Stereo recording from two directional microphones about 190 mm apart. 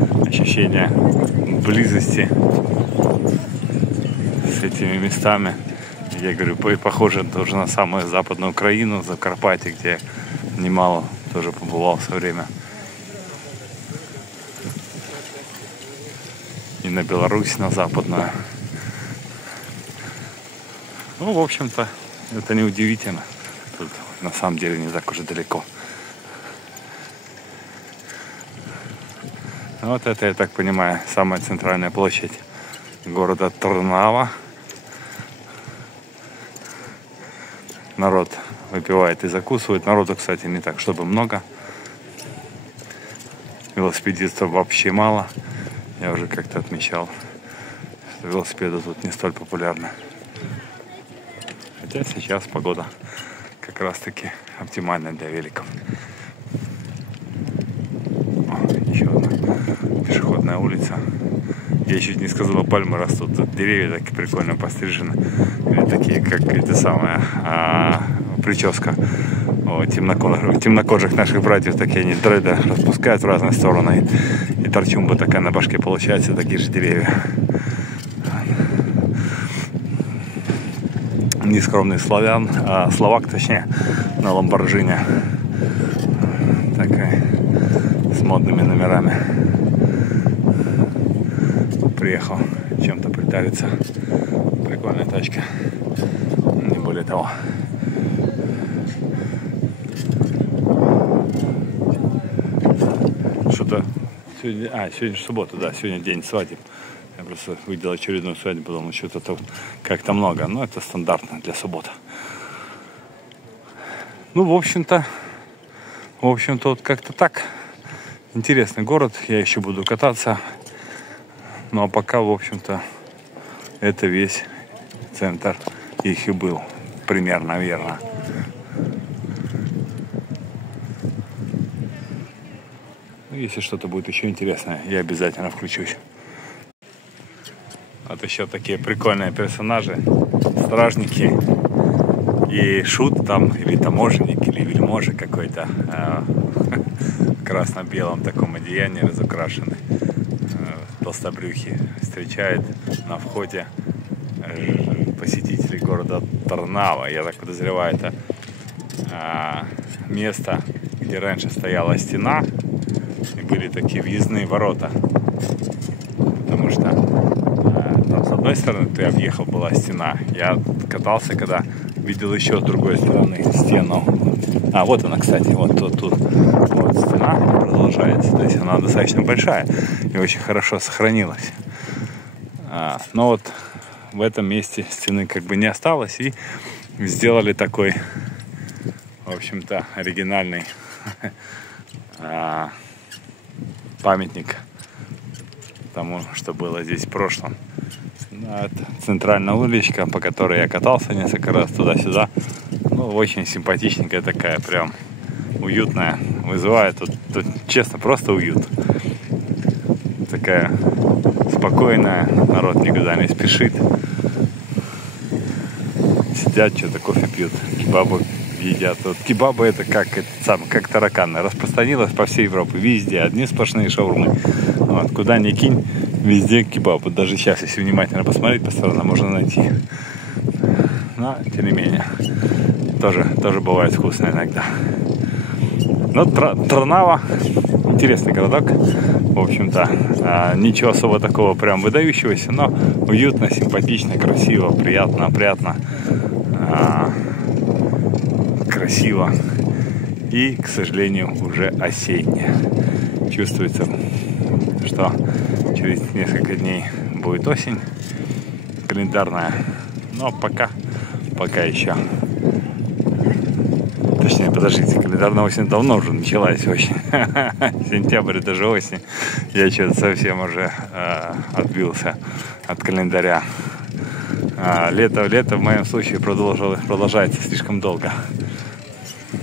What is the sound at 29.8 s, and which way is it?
Speech, 30° right (ahead or behind).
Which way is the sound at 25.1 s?
25° right (ahead or behind).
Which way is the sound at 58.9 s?
15° right (ahead or behind).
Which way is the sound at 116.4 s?
20° right (ahead or behind).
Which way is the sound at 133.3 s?
35° right (ahead or behind).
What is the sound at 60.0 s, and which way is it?
Speech, 15° right (ahead or behind).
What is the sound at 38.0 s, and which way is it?
Speech, 15° right (ahead or behind).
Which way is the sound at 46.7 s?
25° right (ahead or behind).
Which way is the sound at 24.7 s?
10° right (ahead or behind).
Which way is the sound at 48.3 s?
20° right (ahead or behind).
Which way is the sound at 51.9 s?
30° right (ahead or behind).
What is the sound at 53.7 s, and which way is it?
Speech, 5° right (ahead or behind).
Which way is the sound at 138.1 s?
Centre (ahead or behind).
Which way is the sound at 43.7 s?
15° right (ahead or behind).